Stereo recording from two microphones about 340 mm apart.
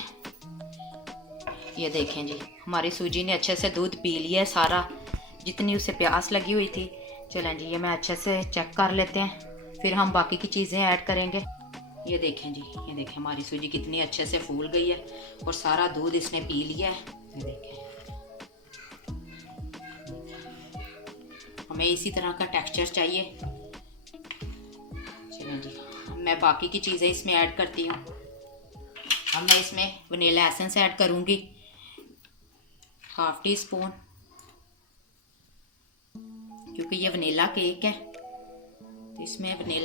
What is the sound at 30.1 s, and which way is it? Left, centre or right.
Speech, left.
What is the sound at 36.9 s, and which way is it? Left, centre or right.
Speech, left.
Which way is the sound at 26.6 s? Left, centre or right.
Left.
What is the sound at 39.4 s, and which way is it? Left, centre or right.
Speech, left.